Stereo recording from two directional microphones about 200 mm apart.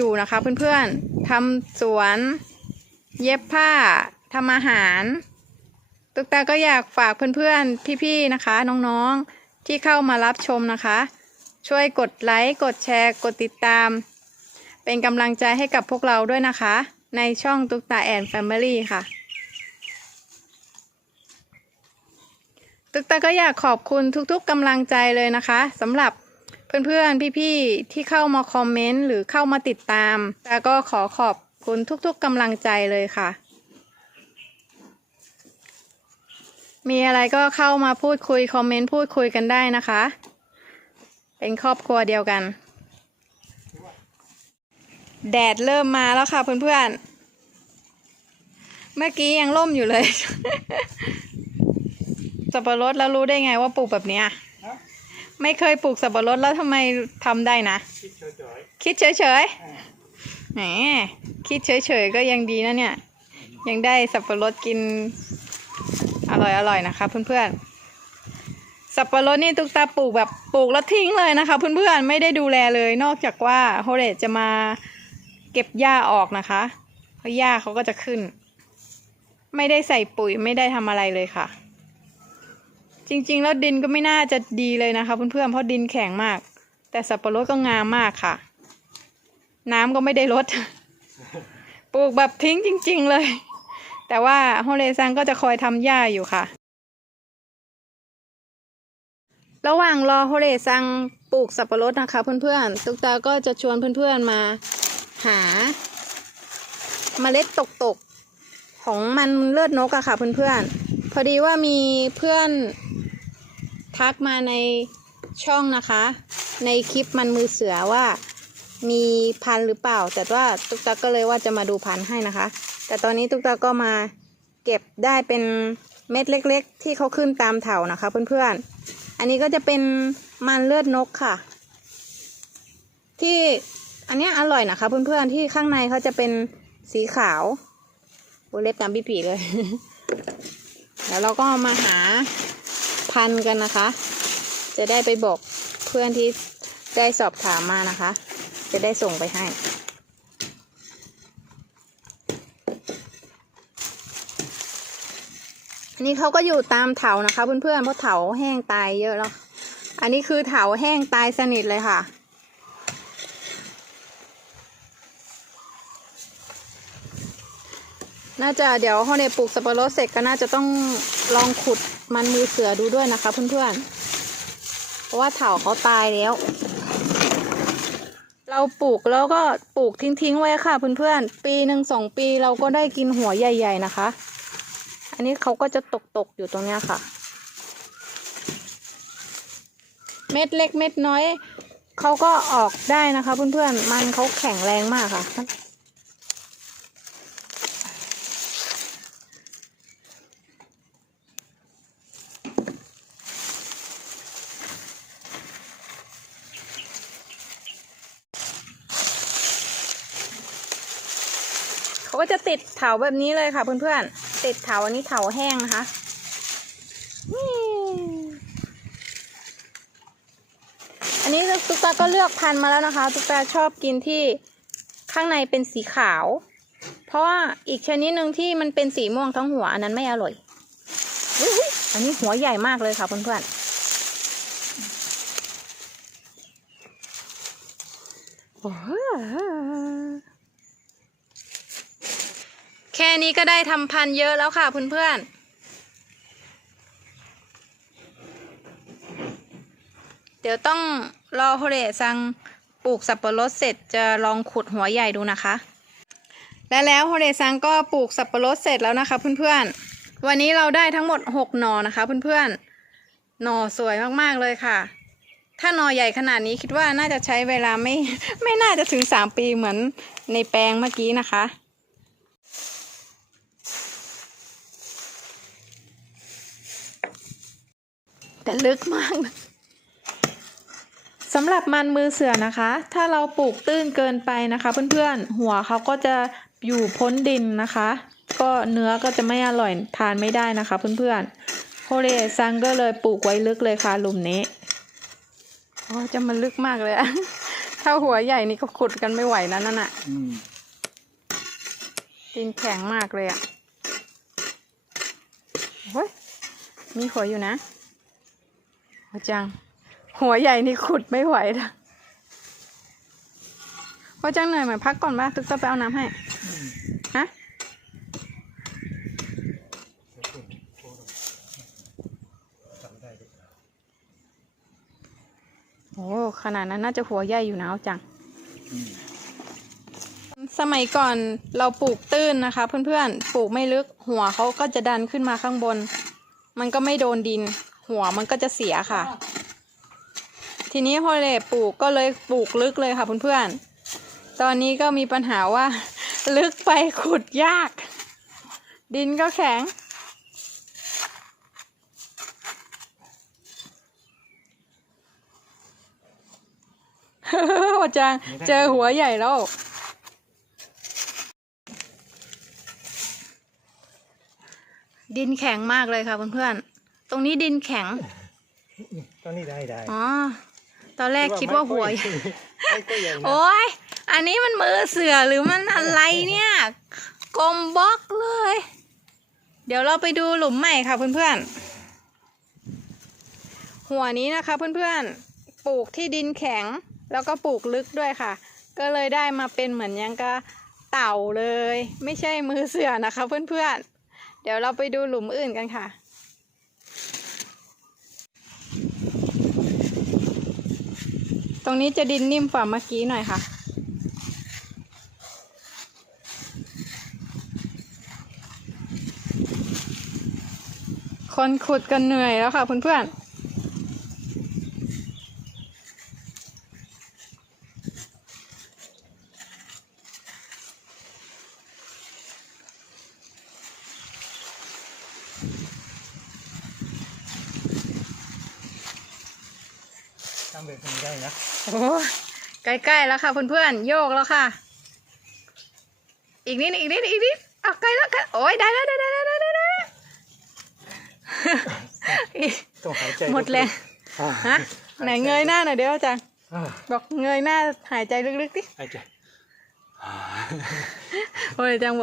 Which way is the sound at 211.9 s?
10° right (ahead or behind).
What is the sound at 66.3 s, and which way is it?
A woman's voice, centre (ahead or behind).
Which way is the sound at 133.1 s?
20° right (ahead or behind).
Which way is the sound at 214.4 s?
10° right (ahead or behind).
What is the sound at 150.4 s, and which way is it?
Dishes, 60° right (ahead or behind).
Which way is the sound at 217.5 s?
10° right (ahead or behind).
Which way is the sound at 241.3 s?
45° right (ahead or behind).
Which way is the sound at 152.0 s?
55° right (ahead or behind).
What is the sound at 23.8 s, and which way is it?
A woman's voice, 5° right (ahead or behind).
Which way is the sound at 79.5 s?
5° right (ahead or behind).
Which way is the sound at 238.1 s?
25° right (ahead or behind).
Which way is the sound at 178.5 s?
5° right (ahead or behind).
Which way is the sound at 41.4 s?
10° right (ahead or behind).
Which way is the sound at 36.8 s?
5° right (ahead or behind).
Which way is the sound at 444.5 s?
Centre (ahead or behind).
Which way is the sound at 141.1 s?
20° right (ahead or behind).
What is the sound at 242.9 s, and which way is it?
A woman's voice, centre (ahead or behind).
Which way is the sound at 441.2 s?
Centre (ahead or behind).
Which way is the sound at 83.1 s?
10° right (ahead or behind).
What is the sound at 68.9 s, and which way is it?
A woman's voice, 5° right (ahead or behind).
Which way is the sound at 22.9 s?
5° right (ahead or behind).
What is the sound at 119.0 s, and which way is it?
Speech, 20° right (ahead or behind).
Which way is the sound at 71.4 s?
5° right (ahead or behind).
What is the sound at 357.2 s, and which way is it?
Speech, 5° right (ahead or behind).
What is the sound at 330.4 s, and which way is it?
Speech, 5° right (ahead or behind).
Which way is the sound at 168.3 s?
15° right (ahead or behind).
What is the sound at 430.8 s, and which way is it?
Speech, centre (ahead or behind).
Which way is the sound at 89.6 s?
5° right (ahead or behind).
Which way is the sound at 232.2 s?
10° right (ahead or behind).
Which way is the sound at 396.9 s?
55° left (ahead or behind).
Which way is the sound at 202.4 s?
50° right (ahead or behind).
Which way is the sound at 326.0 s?
5° right (ahead or behind).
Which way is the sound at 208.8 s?
20° right (ahead or behind).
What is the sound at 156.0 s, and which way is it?
A woman's voice, 15° right (ahead or behind).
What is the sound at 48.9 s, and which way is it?
A woman's voice, 5° right (ahead or behind).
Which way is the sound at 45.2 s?
5° right (ahead or behind).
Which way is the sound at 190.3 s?
25° right (ahead or behind).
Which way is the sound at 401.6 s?
5° right (ahead or behind).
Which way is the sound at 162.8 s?
60° right (ahead or behind).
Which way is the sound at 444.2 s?
20° right (ahead or behind).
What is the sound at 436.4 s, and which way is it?
Speech, 5° right (ahead or behind).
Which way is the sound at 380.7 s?
Centre (ahead or behind).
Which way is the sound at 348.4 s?
5° right (ahead or behind).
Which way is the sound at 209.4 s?
30° right (ahead or behind).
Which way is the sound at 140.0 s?
45° right (ahead or behind).